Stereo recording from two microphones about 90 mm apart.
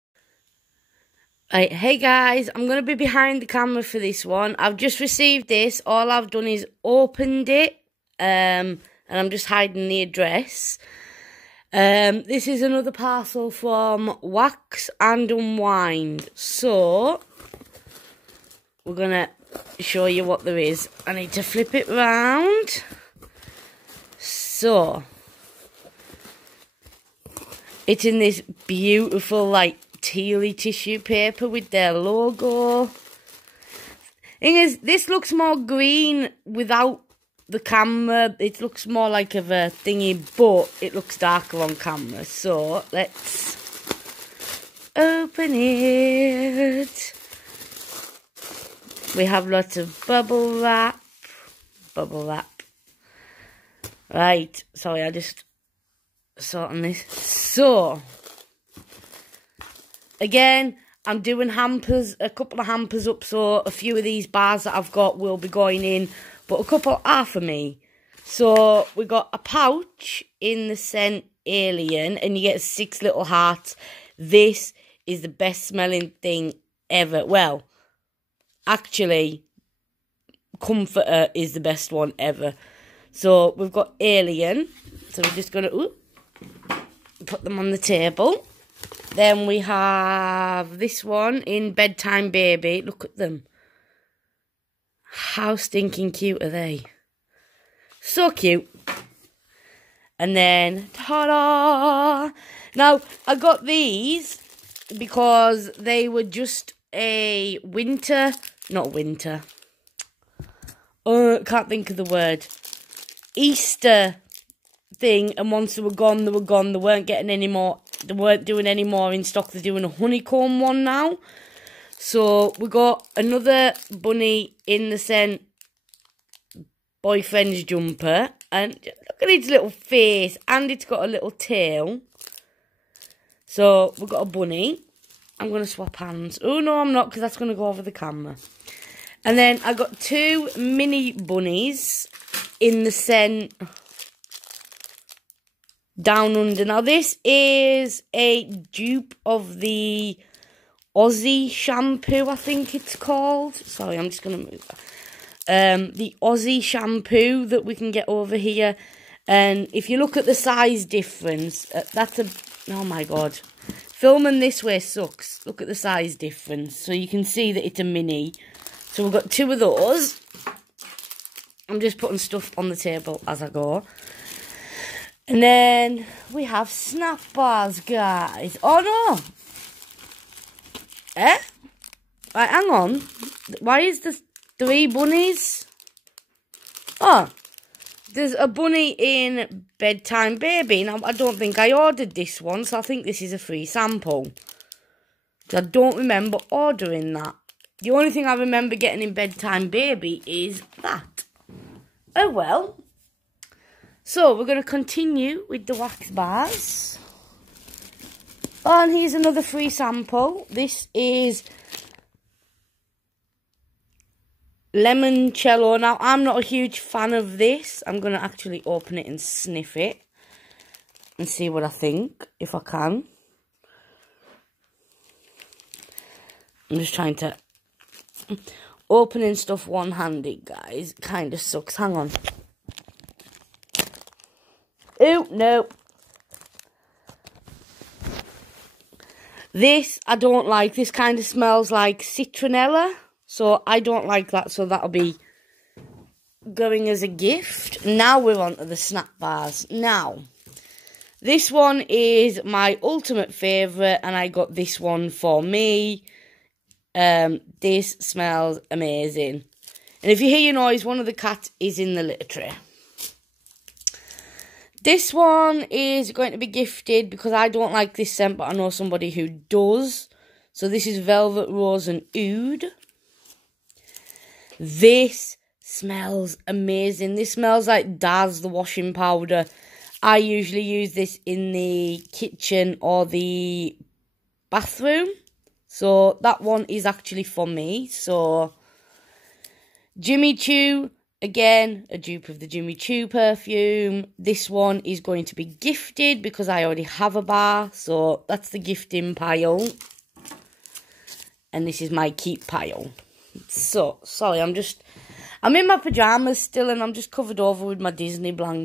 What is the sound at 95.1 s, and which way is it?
Speech, centre (ahead or behind).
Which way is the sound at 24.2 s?
Centre (ahead or behind).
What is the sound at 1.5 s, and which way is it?
A woman's voice, 5° left (ahead or behind).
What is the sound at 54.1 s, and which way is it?
Speech, 20° left (ahead or behind).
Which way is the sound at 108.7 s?
Centre (ahead or behind).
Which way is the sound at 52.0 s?
15° left (ahead or behind).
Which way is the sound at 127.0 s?
5° right (ahead or behind).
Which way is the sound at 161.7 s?
15° right (ahead or behind).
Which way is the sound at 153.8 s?
Centre (ahead or behind).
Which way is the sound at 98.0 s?
15° right (ahead or behind).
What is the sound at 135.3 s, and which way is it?
Speech, 5° right (ahead or behind).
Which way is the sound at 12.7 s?
15° right (ahead or behind).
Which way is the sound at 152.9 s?
10° left (ahead or behind).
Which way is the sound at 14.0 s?
Centre (ahead or behind).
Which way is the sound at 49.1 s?
15° left (ahead or behind).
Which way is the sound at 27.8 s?
Centre (ahead or behind).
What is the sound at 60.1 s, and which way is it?
Speech, 15° left (ahead or behind).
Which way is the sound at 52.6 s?
20° left (ahead or behind).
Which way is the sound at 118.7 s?
5° left (ahead or behind).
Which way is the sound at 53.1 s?
10° left (ahead or behind).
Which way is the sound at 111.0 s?
5° left (ahead or behind).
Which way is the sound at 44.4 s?
10° left (ahead or behind).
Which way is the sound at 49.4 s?
35° left (ahead or behind).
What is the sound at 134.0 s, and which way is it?
Speech, 15° right (ahead or behind).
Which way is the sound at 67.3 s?
25° left (ahead or behind).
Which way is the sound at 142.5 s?
Centre (ahead or behind).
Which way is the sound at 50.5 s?
30° left (ahead or behind).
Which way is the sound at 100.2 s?
15° left (ahead or behind).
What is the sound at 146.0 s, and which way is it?
Speech, centre (ahead or behind).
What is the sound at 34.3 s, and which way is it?
Speech, 20° left (ahead or behind).